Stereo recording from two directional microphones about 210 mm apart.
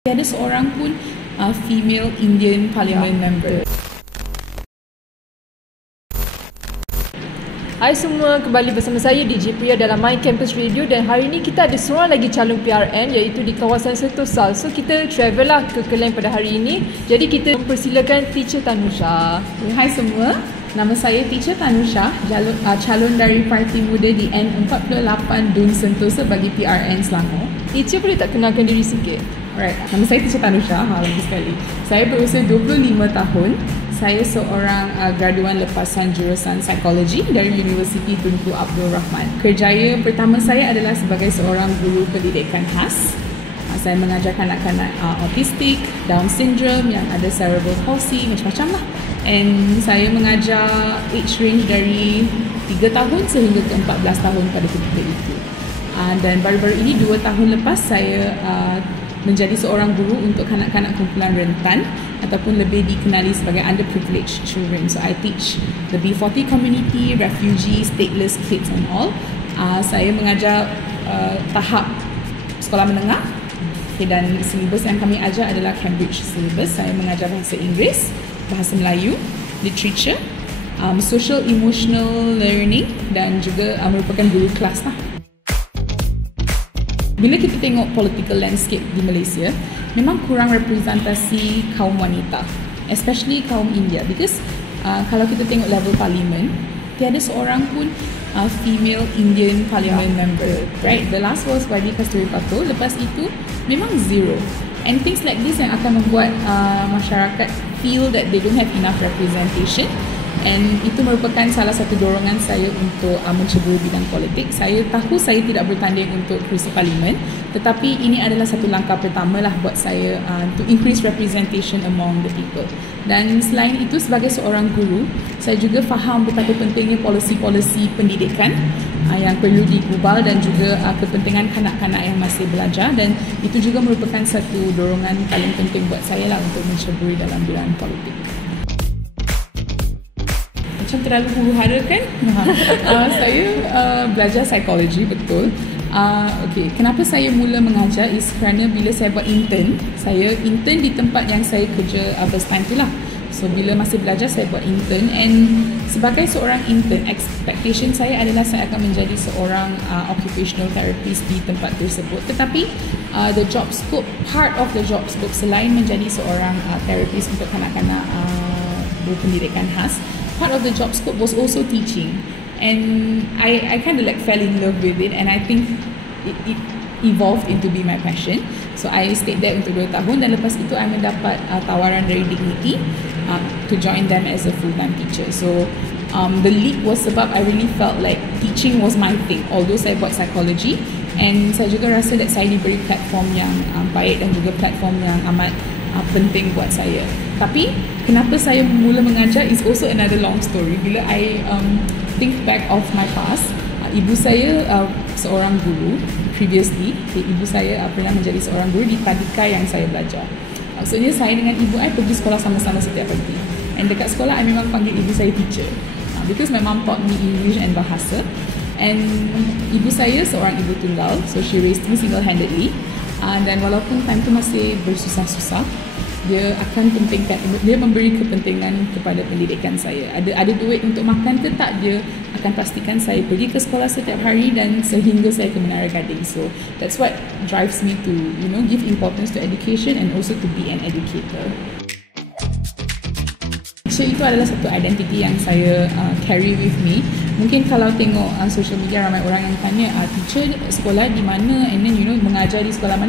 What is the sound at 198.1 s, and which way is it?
A woman's voice, 25° left (ahead or behind).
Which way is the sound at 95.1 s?
20° left (ahead or behind).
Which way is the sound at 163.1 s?
20° left (ahead or behind).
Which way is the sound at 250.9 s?
25° left (ahead or behind).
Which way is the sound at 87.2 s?
25° left (ahead or behind).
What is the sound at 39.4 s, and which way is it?
A woman's voice, 25° left (ahead or behind).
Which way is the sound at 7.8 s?
20° left (ahead or behind).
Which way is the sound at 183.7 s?
25° left (ahead or behind).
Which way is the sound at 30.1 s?
20° left (ahead or behind).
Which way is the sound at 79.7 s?
30° left (ahead or behind).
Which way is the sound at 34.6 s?
20° left (ahead or behind).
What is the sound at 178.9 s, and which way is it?
Speech, 25° left (ahead or behind).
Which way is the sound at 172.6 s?
25° left (ahead or behind).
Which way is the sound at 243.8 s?
20° left (ahead or behind).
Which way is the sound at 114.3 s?
25° left (ahead or behind).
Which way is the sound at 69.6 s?
25° left (ahead or behind).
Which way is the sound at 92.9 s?
25° left (ahead or behind).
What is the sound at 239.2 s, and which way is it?
A woman's voice, 20° left (ahead or behind).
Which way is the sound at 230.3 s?
25° left (ahead or behind).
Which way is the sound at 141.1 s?
35° left (ahead or behind).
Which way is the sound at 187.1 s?
25° left (ahead or behind).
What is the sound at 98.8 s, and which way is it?
A woman's voice, 25° left (ahead or behind).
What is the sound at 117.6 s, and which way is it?
Speech, 25° left (ahead or behind).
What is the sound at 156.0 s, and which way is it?
A woman's voice, 25° left (ahead or behind).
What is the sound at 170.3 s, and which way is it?
Speech, 25° left (ahead or behind).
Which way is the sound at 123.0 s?
20° left (ahead or behind).